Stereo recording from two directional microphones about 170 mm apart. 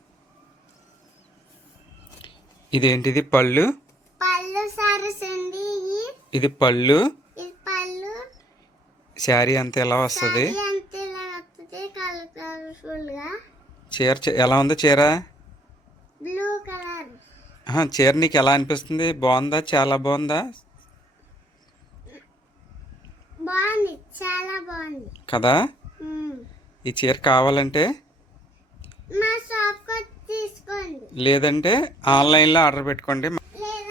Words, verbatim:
ఇదేంటిది? పళ్ళు. పళ్ళు సారీస్ అండి. ఇది పళ్ళు. ఇది పళ్ళు. శారీ అంతా ఎలా వస్తుంది? అంతా ఎలా వస్తుంది? కలర్ఫుల్ గా. చీర ఎలా ఉంది? చీర బ్లూ కలర్. చీర నీకు ఎలా అనిపిస్తుంది? బాగుందా? చాలా బాగుందా? బాగుంది, చాలా బాగుంది కదా. ఈ చీర కావాలంటే మా షాప్ కి తీసుకోండి, లేదంటే ఆన్లైన్లో ఆర్డర్ పెట్టుకోండి.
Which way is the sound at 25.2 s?
30° left (ahead or behind).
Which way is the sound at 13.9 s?
25° left (ahead or behind).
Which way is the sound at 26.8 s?
25° left (ahead or behind).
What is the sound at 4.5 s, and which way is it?
Child singing, 15° right (ahead or behind).